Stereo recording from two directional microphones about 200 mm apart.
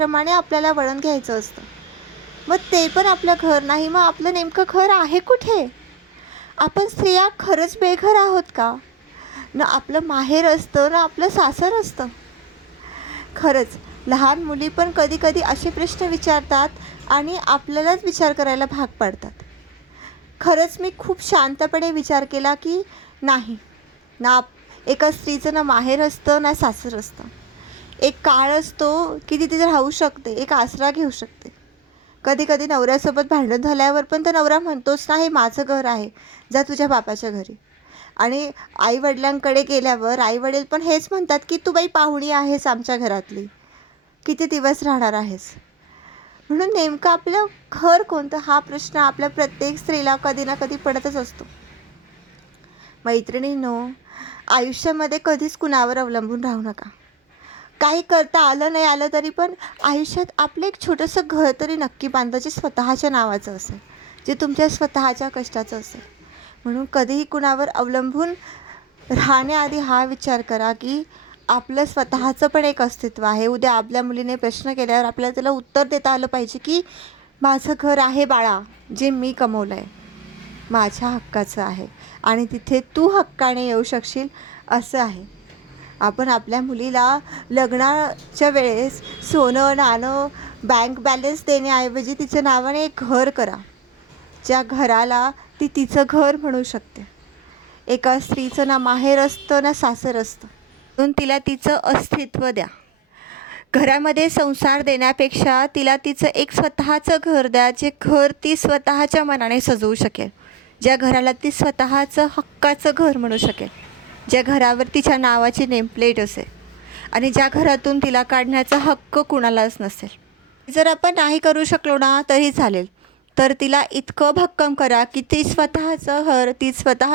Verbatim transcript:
प्रमाणे आपल्याला वळण घ्यायचं असतं. मग ते पण आपलं घर नाही, मग आपलं नेमकं घर आहे कुठे? आपण स्त्रिया खरंच बेघर आहोत का? ना आपलं माहेर असतं ना आपलं सासर असतं. खरंच लहान मुली पण कधी कधी असे प्रश्न विचारतात आणि आपल्यालाच विचार करायला भाग पाडतात. खरंच मी खूप शांतपणे विचार केला की नाही, ना एका स्त्रीचं ना माहेर असतं ना सासर असतं. एक काळ असतो की ती तिथे राहू शकते, एक आसरा घेऊ शकते. कधी कधी नवऱ्यासोबत भांडण झाल्यावर पण तर नवरा म्हणतोच ना, हे माझं घर आहे, जा तुझ्या बापाच्या घरी. आणि आईवडिलांकडे गेल्यावर आईवडील पण हेच म्हणतात की तू बाई पाहुणी आहेस आमच्या घरातली, किती दिवस राहणार आहेस. म्हणून नेमकं आपलं घर कोणतं हा प्रश्न आपल्या प्रत्येक स्त्रीला कधी ना कधी पडतच असतो. मैत्रिणींनो, आयुष्यामध्ये कधीच कुणावर अवलंबून राहू नका. काही करता आलं नाही आलं तरी पण आयुष्यात आपलं एक छोटंसं घर तरी नक्की बांधा, जे स्वतःच्या नावाचं असेल, जे तुमच्या स्वतःच्या कष्टाचं असेल. म्हणून कधीही कुणावर अवलंबून राहण्याआधी हा विचार करा की आपलं स्वतःचं पण एक अस्तित्व आहे. उद्या आपल्या मुलीने प्रश्न केल्यावर आपल्याला त्याला उत्तर देता आलं पाहिजे की माझं घर आहे बाळा, जे मी कमवलं आहे, माझ्या हक्काचं आहे आणि तिथे तू हक्काने येऊ शकशील असं आहे. आपण आपल्या मुलीला लग्नाच्या वेळेस सोनं नाणं बँक बॅलन्स देण्याऐवजी तिच्या नावाने एक घर करा, ज्या घराला ती तिचं घर म्हणू शकते. एका स्त्रीचं ना माहेर असतं ना सासर असतं, म्हणून तिला तिचं अस्तित्व द्या. घरामध्ये संसार देण्यापेक्षा तिला तिचं एक स्वतःचं घर द्या, जे घर ती स्वतःच्या मनाने सजवू शकेल, ज्या घराला ती स्वतःचं हक्काचं घर म्हणू शकेल, ज्या घरावर तिच्या नावाची नेमप्लेट असेल आणि ज्या घरातून तिला काढण्याचा हक्क कुणालाच नसेल. जर आपण नाही करू शकलो ना तरी चालेल, तर तिला इतकं भक्कम करा की ती स्वतःचं घर ती स्वतः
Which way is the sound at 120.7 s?
40° right (ahead or behind).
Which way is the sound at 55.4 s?
5° right (ahead or behind).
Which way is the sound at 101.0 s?
50° right (ahead or behind).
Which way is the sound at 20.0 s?
30° right (ahead or behind).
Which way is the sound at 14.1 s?
35° right (ahead or behind).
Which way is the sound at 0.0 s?
35° right (ahead or behind).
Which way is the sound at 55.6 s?
25° right (ahead or behind).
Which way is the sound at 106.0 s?
45° right (ahead or behind).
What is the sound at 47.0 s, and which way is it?
A woman's voice, 30° right (ahead or behind).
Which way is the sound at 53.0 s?
25° right (ahead or behind).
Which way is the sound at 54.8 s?
25° right (ahead or behind).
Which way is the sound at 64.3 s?
35° right (ahead or behind).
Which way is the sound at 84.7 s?
45° right (ahead or behind).